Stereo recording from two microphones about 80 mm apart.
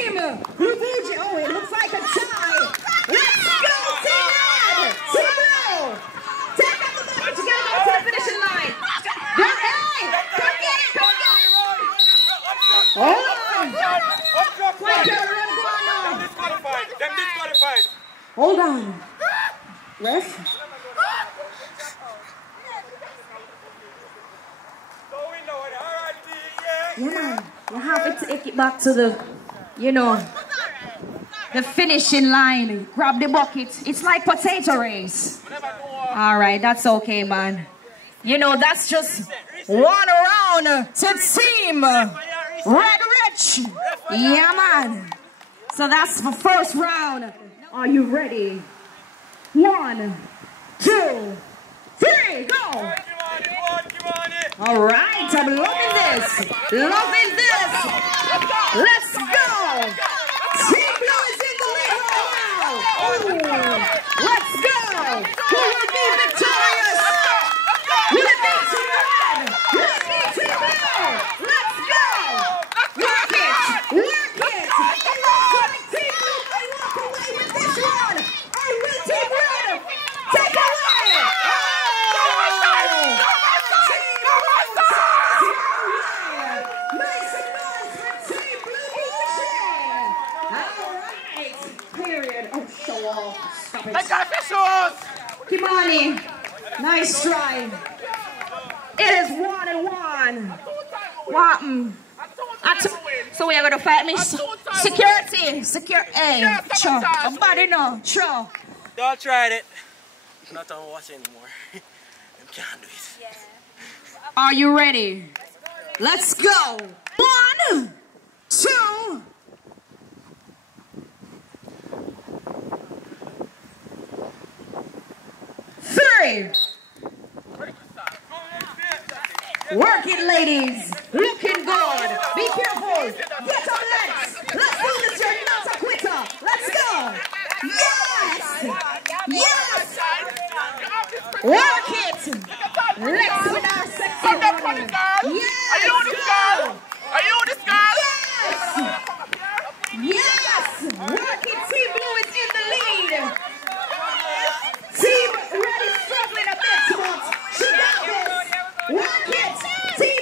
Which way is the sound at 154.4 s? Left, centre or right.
Right.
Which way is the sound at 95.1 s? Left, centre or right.
Left.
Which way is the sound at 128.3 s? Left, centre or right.
Right.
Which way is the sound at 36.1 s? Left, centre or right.
Centre.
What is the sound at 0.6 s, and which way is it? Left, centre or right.
Children playing, right.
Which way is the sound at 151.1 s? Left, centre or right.
Left.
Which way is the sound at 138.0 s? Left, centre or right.
Left.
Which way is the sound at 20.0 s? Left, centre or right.
Left.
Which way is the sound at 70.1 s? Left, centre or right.
Left.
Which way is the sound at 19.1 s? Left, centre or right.
Left.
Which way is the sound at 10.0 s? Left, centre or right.
Right.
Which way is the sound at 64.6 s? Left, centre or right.
Centre.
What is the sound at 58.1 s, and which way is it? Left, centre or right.
Run, centre.